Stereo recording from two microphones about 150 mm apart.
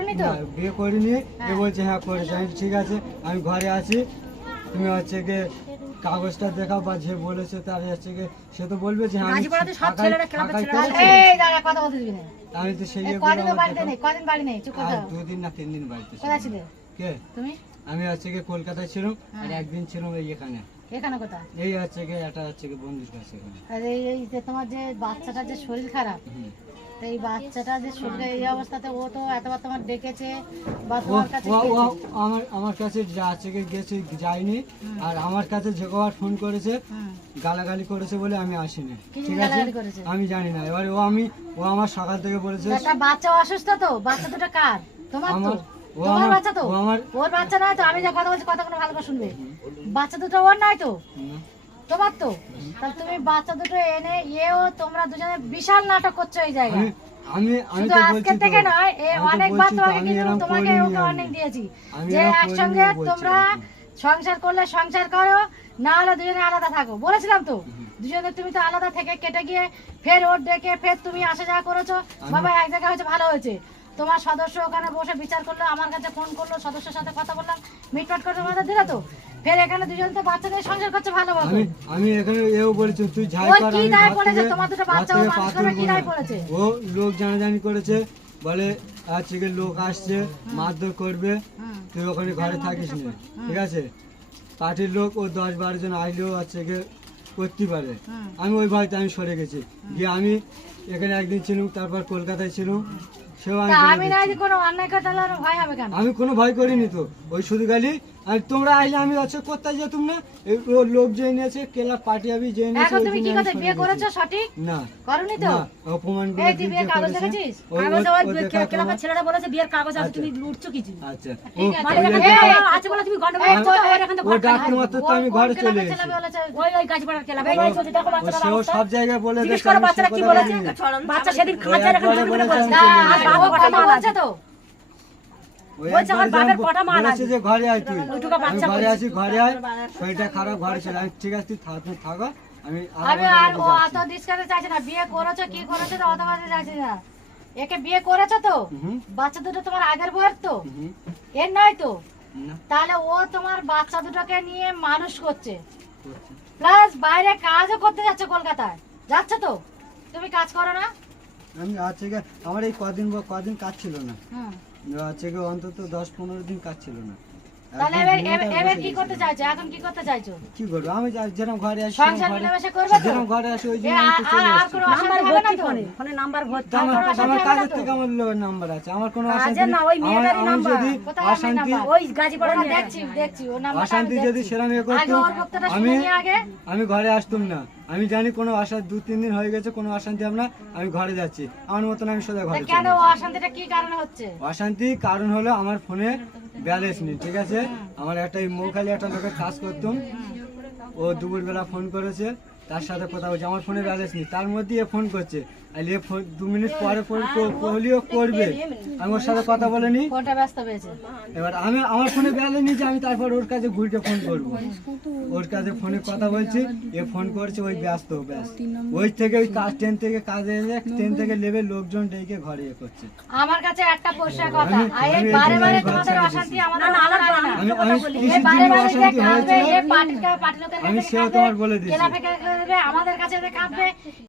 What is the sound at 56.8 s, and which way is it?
A man's voice, 25° right (ahead or behind).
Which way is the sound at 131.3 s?
5° right (ahead or behind).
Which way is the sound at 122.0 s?
10° left (ahead or behind).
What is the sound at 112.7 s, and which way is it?
A woman's voice, 20° left (ahead or behind).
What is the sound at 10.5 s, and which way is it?
A man's voice, 20° right (ahead or behind).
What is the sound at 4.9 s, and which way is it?
A man's voice, 20° right (ahead or behind).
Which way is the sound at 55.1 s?
25° left (ahead or behind).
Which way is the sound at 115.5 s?
30° right (ahead or behind).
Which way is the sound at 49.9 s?
20° left (ahead or behind).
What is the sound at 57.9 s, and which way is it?
A woman's voice, 25° left (ahead or behind).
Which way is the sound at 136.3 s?
Centre (ahead or behind).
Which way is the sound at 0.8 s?
30° right (ahead or behind).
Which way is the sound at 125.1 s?
25° right (ahead or behind).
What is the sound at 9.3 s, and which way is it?
Speech, centre (ahead or behind).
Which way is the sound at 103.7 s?
25° left (ahead or behind).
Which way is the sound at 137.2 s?
20° right (ahead or behind).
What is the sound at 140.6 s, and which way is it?
Speech, 20° right (ahead or behind).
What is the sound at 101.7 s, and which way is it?
A man's voice, 30° right (ahead or behind).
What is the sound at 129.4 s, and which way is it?
Speech, 10° right (ahead or behind).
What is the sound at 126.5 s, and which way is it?
Speech, centre (ahead or behind).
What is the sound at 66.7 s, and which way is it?
A woman's voice, 25° left (ahead or behind).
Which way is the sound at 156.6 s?
5° left (ahead or behind).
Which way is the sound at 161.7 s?
25° right (ahead or behind).